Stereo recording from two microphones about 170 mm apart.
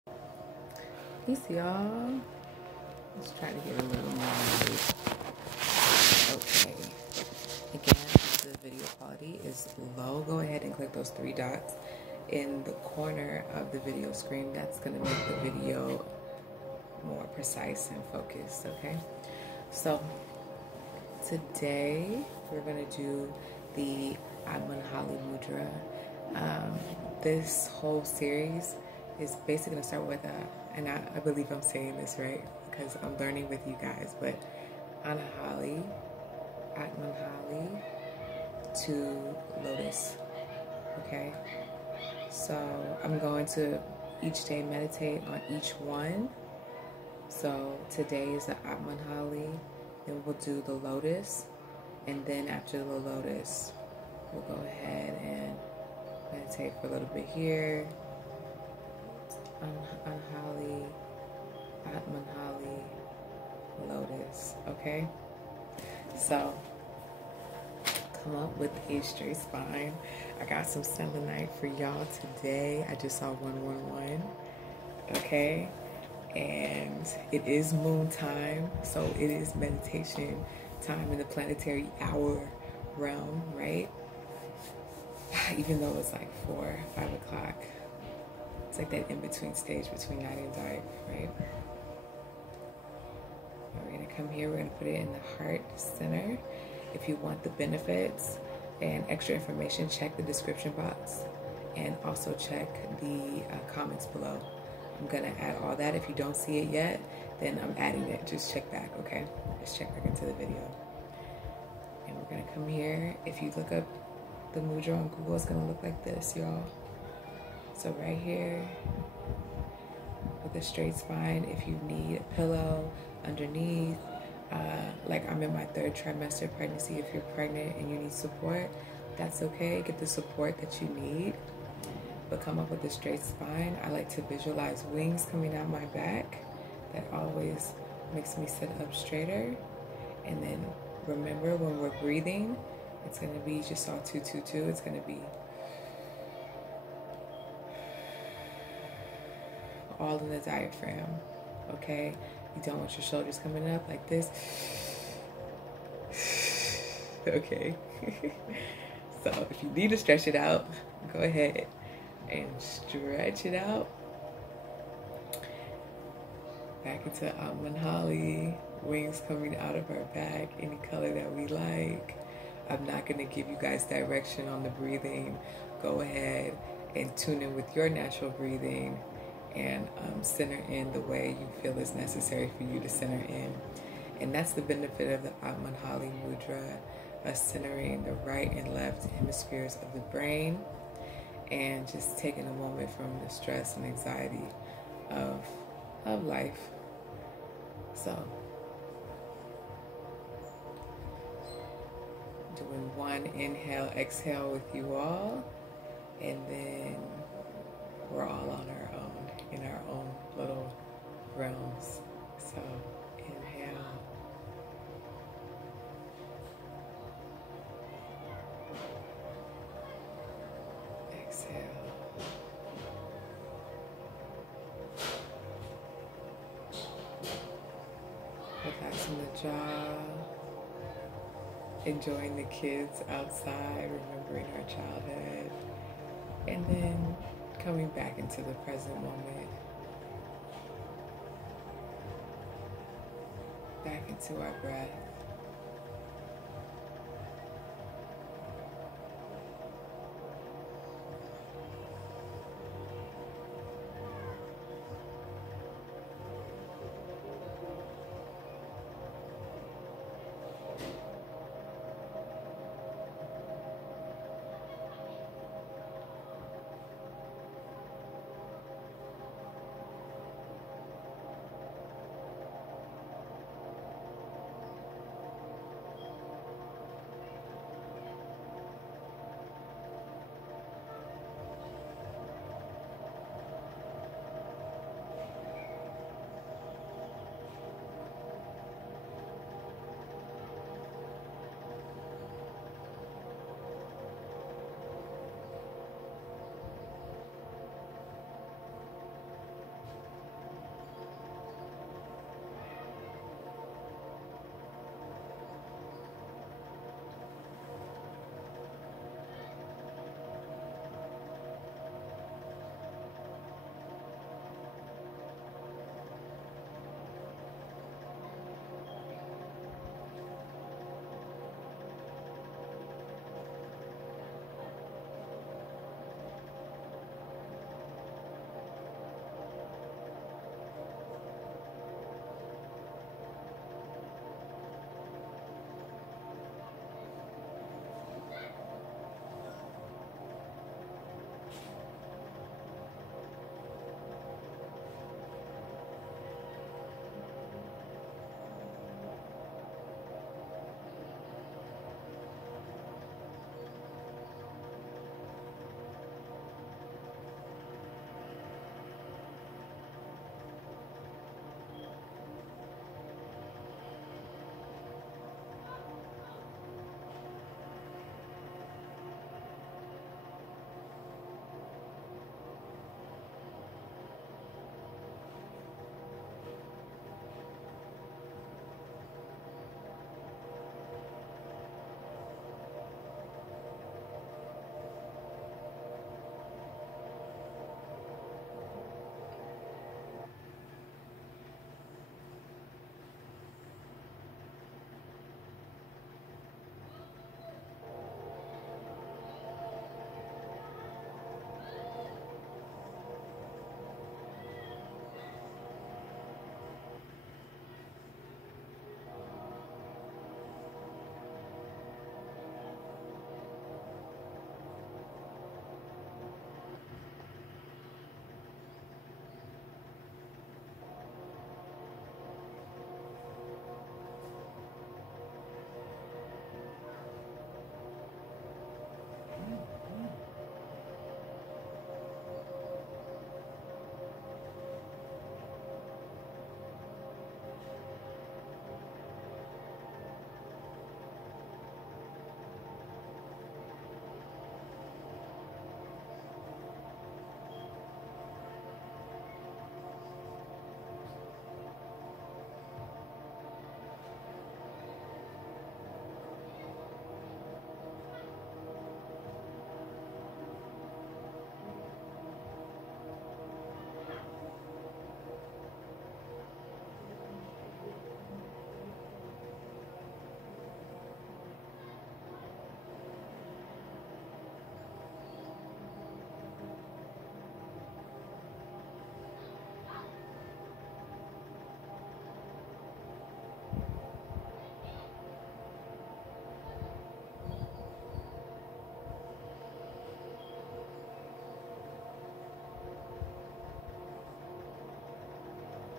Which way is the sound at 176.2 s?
5° left (ahead or behind).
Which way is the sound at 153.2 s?
10° left (ahead or behind).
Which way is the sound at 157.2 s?
15° left (ahead or behind).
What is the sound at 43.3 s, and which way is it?
A woman's voice, 15° left (ahead or behind).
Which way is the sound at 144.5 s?
10° left (ahead or behind).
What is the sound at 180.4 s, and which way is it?
Speech, 10° left (ahead or behind).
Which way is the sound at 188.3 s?
55° right (ahead or behind).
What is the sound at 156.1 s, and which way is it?
Snort, 60° right (ahead or behind).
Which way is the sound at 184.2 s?
5° left (ahead or behind).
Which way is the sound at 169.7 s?
5° left (ahead or behind).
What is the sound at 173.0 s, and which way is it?
Speech, 10° left (ahead or behind).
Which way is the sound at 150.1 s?
10° left (ahead or behind).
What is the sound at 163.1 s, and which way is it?
Speech, 15° left (ahead or behind).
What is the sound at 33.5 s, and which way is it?
A woman's voice, 15° left (ahead or behind).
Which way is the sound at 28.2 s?
10° left (ahead or behind).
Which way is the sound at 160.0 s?
10° left (ahead or behind).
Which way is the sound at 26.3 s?
15° left (ahead or behind).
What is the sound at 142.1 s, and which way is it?
Speech, 5° left (ahead or behind).